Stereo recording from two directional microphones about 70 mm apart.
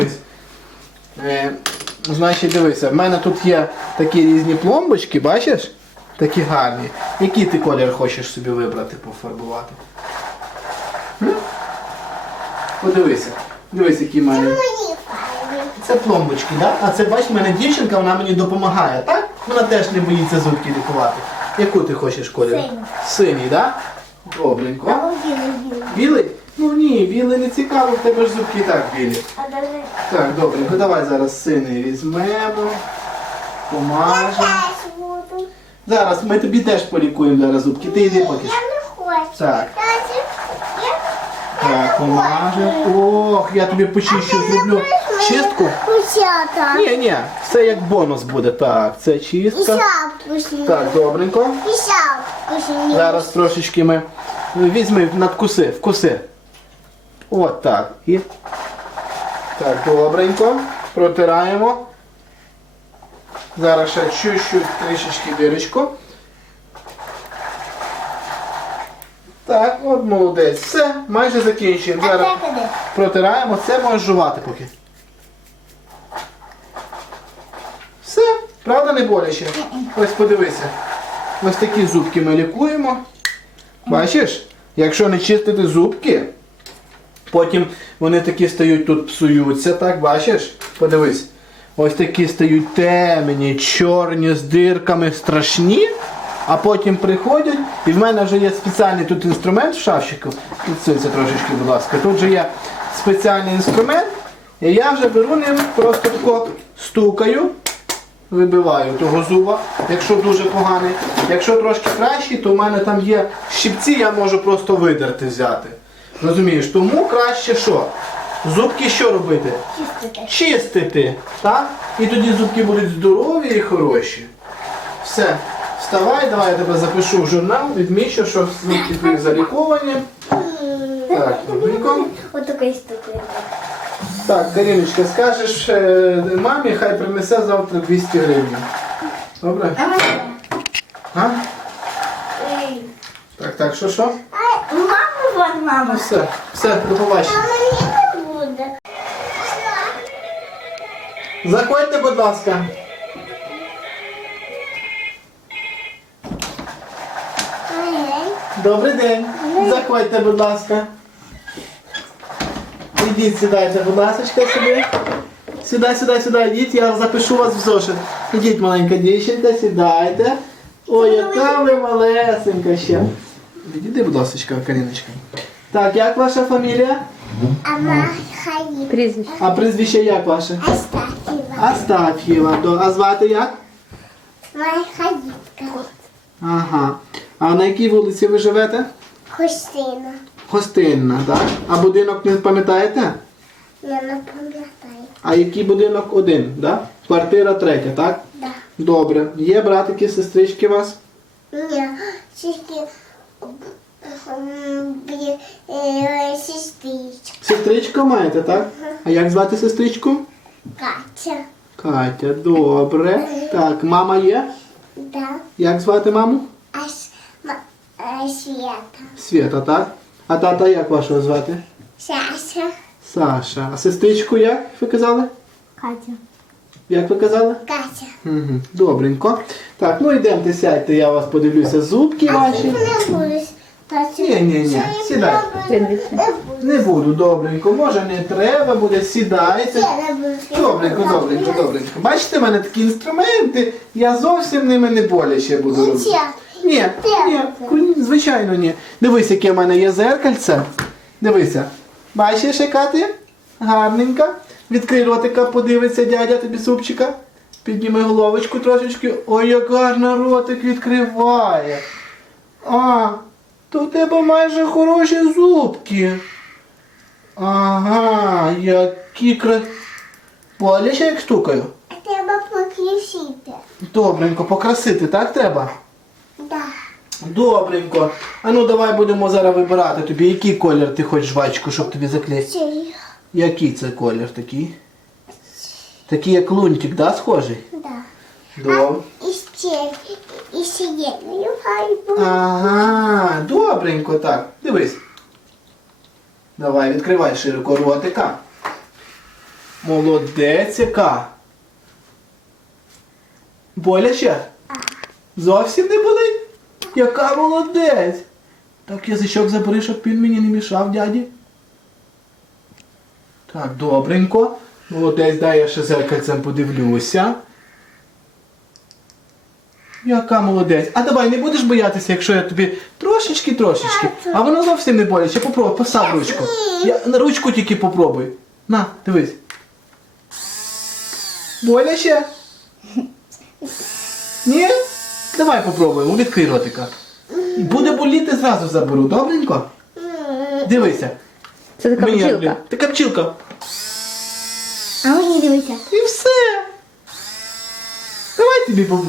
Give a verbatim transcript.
Е, значить, дивися, в мене тут є такі різні пломбочки, бачиш? Такі гарні. Який ти колір хочеш собі вибрати, пофарбувати? М? Подивися. Дивись, які в мене. Це пломбочки, так? А це, бач, в мене дівчинка, вона мені допомагає, так? Вона теж не боїться зубки лікувати. Яку ти хочеш колір? Синій. Синій, так? Добренько. А білий, білий. Білий? Ну ні, білий не цікаво, в тебе ж зубки і так білі. А даже... Так, добренько, давай зараз синій візьмемо, помажемо. Зараз ми тобі теж полікуємо зараз зубки, ти йди поки що. Я не хочу. Так. Так, помажемо. Ох, я тобі почищу, зроблю чистку. Ні, ні, це як бонус буде. Так, це чистка. Так, добренько. Зараз трошечки ми... Візьми, надкуси, вкуси. От так. І... Так, добренько. Протираємо. Зараз ще чуть-чуть трішечки дирочку. Так, от молодець. Все, майже закінчуємо. Зараз протираємо. Це можеш жувати поки. Все, правда не боляче? Ось подивися. Ось такі зубки ми лікуємо. Бачиш? Якщо не чистити зубки, потім вони такі стають тут, псуються, так, бачиш? Подивись. Ось такі стають темні, чорні, з дирками, страшні. А потім приходять, і в мене вже є спеціальний тут інструмент в шафчику. Підсунься трошечки, будь ласка. Тут вже є спеціальний інструмент. І я вже беру ним, просто тако стукаю, вибиваю того зуба, якщо дуже поганий. Якщо трошки кращий, то в мене там є щипці, я можу просто видерти, взяти. Розумієш? Тому краще що? Зубки що робити? Чистити. Чистити, так? І тоді зубки будуть здорові і хороші. Все. Вставай, давай я тебе запишу в журнал, відмічу, що зубки твої заліковані. Так, добренько. Ось такою штукою. Так, Каріночка, скажеш мамі, хай принесе завтра двісті гривень. Добре? А? Так, так, що, що? Мама, вот мама. Все, все, до побачення. Мама не буде. Заходьте, будь ласка. Добрий день. Заходьте, будь ласка. Ідіть, сідайте, будь ласка, сюди. Сідай, сідай, сідай, йдіть, я запишу вас в зошит. Ідіть, маленька дівчинка, сідайте. Ой, яка ви малесенька ще. Відійди, будь ласка, Каріночка. Так, як ваша фамілія? Прізвище. А прізвище як ваше? Астаф'єва. Астаф'єва. А звати як? Моя хатка. Ага. А на якій вулиці ви живете? Гостинна. Гостинна, так? А будинок не пам'ятаєте? Я не пам'ятаю. А який будинок? Один, так? Квартира третя, так? Так. Добре. Є братики, сестрички у вас? Ні, тільки сестричка. Сестричку маєте, так? Ага. А як звати сестричку? Катя. Катя, добре. Так, мама є? Так. Як звати маму? Свята. Свята, так? А тата як вашого звати? Саша. Саша. А сестричку як ви казали? Катя. Як ви казали? Катя. Угу. Добренько. Так, ну йдемте, сядьте, я вас подивлюся, зубки а ваші. А не будеш? Ні, ні, ні, сідайте. Не буду, добренько. Може не треба буде, сідайте. Добренько, добренько, добренько. Бачите, в мене такі інструменти, я зовсім ними не боляче буду робити. Ні, ні, звичайно ні. Дивись, яке в мене є зеркальце. Дивися. Бачиш, яка ти? Гарненька. Відкрий ротика, подивиться дядя тобі супчика. Підніми головочку трошечки. Ой, як гарно ротик відкриває. А, то в тебе майже хороші зубки. Ага, які кра... Боляче, як стукаю? Треба покрасити. Добренько, покрасити, так треба? Так. Добренько. А ну давай будемо зараз вибирати тобі, який колір ти хочеш жвачку, щоб тобі заклеїти. Цей. Який це колір такий? Такий як лунтик, да, схожий? Так. Добре. А і ще, і ще єдною фарбою. Ага, добренько, так. Дивись. Давай, відкривай широко ротика. Молодець, яка. Боляче? Зовсім не болить? Яка молодець! Так, язичок забери, щоб він мені не мішав, дяді. Так, добренько. Молодець, дай я ще зеркальцем подивлюся. Яка молодець. А давай, не будеш боятися, якщо я тобі трошечки-трошечки. А воно зовсім не боляче. Попробуй, постав ручку. Я, на ручку тільки попробуй. На, дивись. Боляче? Ні? Давай попробуємо, відкрий ротика. Буде боліти, зразу заберу, добренько? Дивися. Це така Мені, пчілка. Така пчілка. А мені дивися. І все. Давай тобі попробуємо.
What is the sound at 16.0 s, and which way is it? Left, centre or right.
Speech, centre.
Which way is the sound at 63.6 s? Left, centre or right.
Centre.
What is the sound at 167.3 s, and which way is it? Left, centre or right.
A child's voice, centre.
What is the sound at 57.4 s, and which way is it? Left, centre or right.
Speech, left.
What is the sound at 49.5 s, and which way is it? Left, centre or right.
A child's voice, right.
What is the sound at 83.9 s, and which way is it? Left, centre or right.
Speech, centre.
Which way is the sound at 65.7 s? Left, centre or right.
Centre.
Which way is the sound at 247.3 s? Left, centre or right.
Left.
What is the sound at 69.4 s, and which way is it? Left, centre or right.
Speech, centre.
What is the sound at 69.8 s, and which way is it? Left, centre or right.
Speech, centre.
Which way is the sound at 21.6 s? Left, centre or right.
Centre.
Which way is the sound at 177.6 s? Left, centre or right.
Centre.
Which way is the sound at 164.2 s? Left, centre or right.
Left.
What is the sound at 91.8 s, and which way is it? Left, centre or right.
Speech, centre.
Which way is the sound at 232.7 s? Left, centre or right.
Centre.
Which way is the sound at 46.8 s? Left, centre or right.
Centre.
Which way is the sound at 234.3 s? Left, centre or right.
Centre.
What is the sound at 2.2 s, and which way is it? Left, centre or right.
Speech, centre.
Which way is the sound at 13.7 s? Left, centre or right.
Centre.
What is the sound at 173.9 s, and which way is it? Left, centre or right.
A child's voice, centre.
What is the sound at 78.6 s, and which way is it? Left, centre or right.
Speech, centre.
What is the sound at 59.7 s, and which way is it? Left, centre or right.
Speech, centre.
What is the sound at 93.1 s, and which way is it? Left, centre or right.
Speech, centre.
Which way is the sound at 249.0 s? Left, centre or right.
Centre.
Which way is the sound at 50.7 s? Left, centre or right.
Centre.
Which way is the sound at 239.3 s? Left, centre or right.
Centre.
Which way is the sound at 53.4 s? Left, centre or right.
Centre.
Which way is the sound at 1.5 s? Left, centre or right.
Centre.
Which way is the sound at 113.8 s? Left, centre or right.
Centre.